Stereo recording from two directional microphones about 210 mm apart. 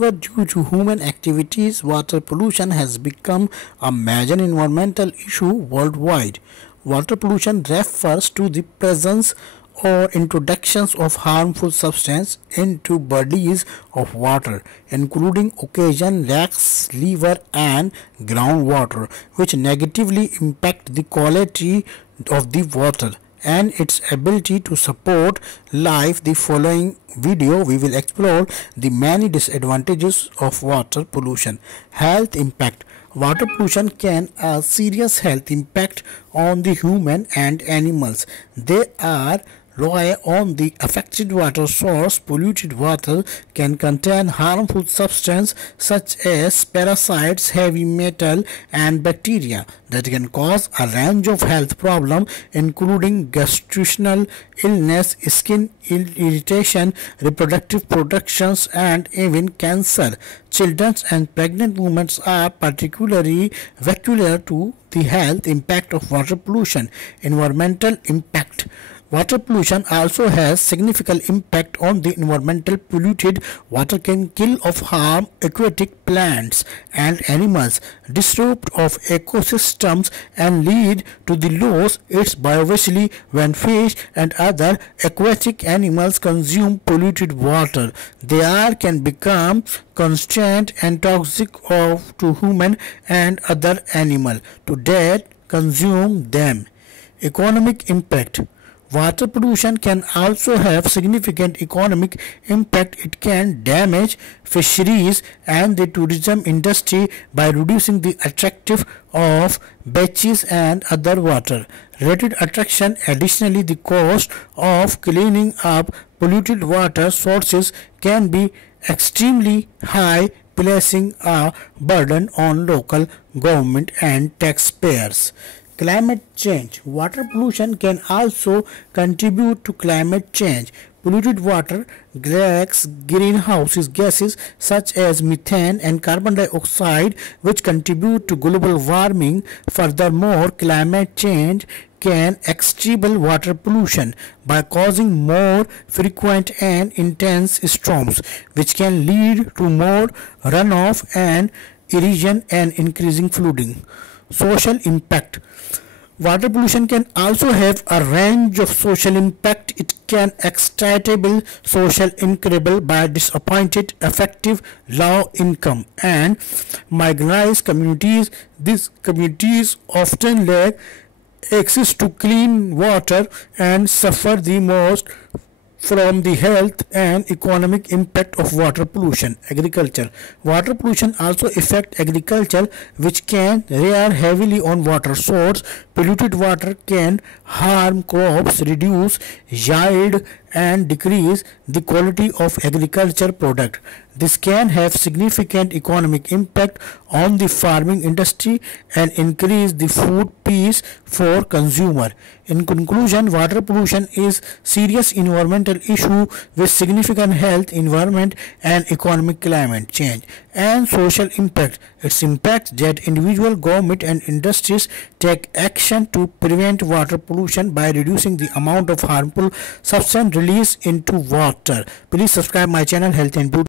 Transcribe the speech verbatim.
Due to human activities, water pollution has become a major environmental issue worldwide. Water pollution refers to the presence or introductions of harmful substances into bodies of water, including ocean, lakes, river and groundwater, which negatively impact the quality of the water and its ability to support life. The following video we will explore the many disadvantages of water pollution. Health impact. Water pollution can have a serious health impact on the human and animals. They are rely on the affected water source. Polluted water can contain harmful substances such as parasites, heavy metal and bacteria that can cause a range of health problems including gastrointestinal illness, skin irritation, reproductive productions and even cancer. Children and pregnant women are particularly vulnerable to the health impact of water pollution. Environmental impact. Water pollution also has significant impact on the environmental. Polluted water can kill or harm aquatic plants and animals, disrupt of ecosystems and lead to the loss of its biodiversity when fish and other aquatic animals consume polluted water. They can become constrained and toxic of to human and other animal to death consume them. Economic impact. Water pollution can also have significant economic impact. It can damage fisheries and the tourism industry by reducing the attractiveness of beaches and other water related attraction. Additionally, the cost of cleaning up polluted water sources can be extremely high, placing a burden on local government and taxpayers. Climate change. Water pollution can also contribute to climate change. Polluted water releases greenhouse gases such as methane and carbon dioxide, which contribute to global warming. Furthermore, climate change can exacerbate water pollution by causing more frequent and intense storms, which can lead to more runoff and erosion and increasing flooding. Social impact. Water pollution can also have a range of social impact. It can exacerbate social inequality by disappointed effective low income and marginalized communities. These communities often lack access to clean water and suffer the most from the health and economic impact of water pollution. Agriculture. Water pollution also affects agriculture, which can rely heavily on water source. Polluted water can harm crops, reduce yield and decrease the quality of agriculture product. This can have significant economic impact on the farming industry and increase the food price for consumer. In conclusion, water pollution is serious environmental issue with significant health, environment and economic climate change and social impact. Its impact that individual, government and industries take action to prevent water pollution by reducing the amount of harmful substance released into water. Please subscribe my channel Health and Beauty.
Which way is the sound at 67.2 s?
40° left (ahead or behind).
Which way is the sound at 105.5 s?
45° left (ahead or behind).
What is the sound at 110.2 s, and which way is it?
Speech, 40° left (ahead or behind).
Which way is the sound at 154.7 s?
50° left (ahead or behind).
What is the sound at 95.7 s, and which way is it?
Speech, 60° left (ahead or behind).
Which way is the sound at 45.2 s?
40° left (ahead or behind).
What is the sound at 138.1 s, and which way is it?
A man's voice, 60° left (ahead or behind).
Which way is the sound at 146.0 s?
45° left (ahead or behind).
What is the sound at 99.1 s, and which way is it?
Speech, 40° left (ahead or behind).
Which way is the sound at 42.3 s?
45° left (ahead or behind).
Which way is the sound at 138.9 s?
45° left (ahead or behind).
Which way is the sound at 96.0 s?
40° left (ahead or behind).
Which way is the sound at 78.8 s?
55° left (ahead or behind).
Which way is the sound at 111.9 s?
45° left (ahead or behind).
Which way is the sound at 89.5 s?
40° left (ahead or behind).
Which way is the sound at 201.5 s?
50° left (ahead or behind).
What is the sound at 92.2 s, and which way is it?
Speech, 40° left (ahead or behind).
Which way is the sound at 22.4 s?
35° left (ahead or behind).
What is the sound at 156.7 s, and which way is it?
Speech, 45° left (ahead or behind).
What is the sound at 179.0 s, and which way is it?
Speech, 40° left (ahead or behind).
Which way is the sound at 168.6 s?
50° left (ahead or behind).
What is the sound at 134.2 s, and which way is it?
Speech, 40° left (ahead or behind).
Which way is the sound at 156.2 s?
40° left (ahead or behind).